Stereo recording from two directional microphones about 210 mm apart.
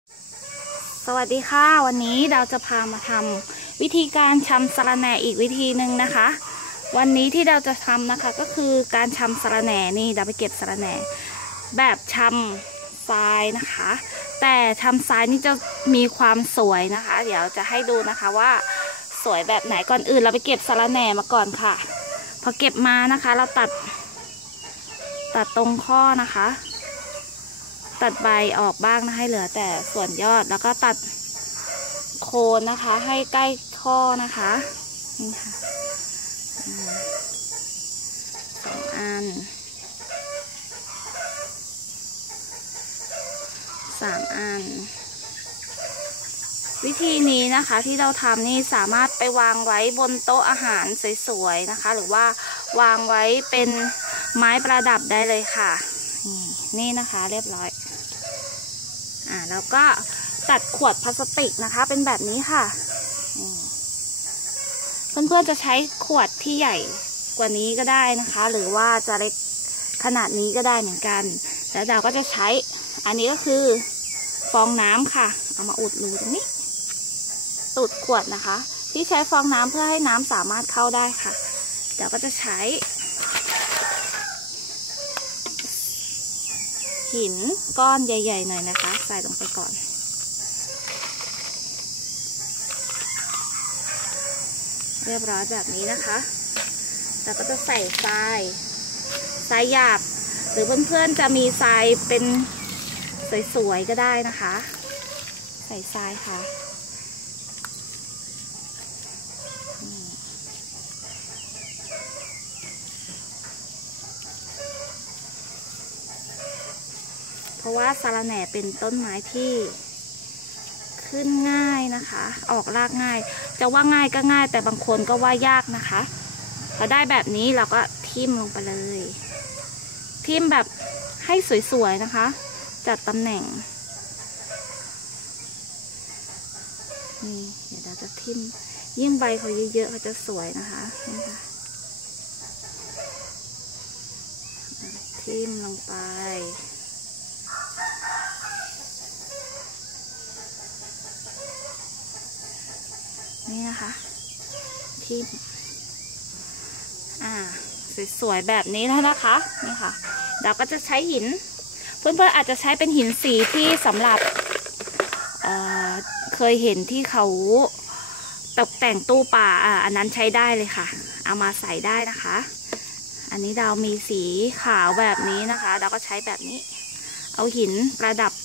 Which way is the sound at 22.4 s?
45° left (ahead or behind).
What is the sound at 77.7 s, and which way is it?
Speech, 15° left (ahead or behind).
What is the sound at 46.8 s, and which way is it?
Speech, 50° left (ahead or behind).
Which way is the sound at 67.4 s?
40° left (ahead or behind).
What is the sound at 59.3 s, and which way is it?
Cricket, 45° left (ahead or behind).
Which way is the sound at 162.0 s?
35° left (ahead or behind).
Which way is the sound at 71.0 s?
45° left (ahead or behind).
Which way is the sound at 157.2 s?
40° left (ahead or behind).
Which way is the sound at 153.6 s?
50° left (ahead or behind).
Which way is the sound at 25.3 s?
45° left (ahead or behind).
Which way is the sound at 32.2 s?
25° left (ahead or behind).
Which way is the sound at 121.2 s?
50° left (ahead or behind).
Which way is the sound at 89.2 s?
40° left (ahead or behind).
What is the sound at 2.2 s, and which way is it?
Speech, 45° left (ahead or behind).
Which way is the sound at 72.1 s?
25° left (ahead or behind).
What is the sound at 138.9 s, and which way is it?
Speech, 50° left (ahead or behind).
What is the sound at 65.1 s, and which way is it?
Cricket, 20° left (ahead or behind).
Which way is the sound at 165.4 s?
35° left (ahead or behind).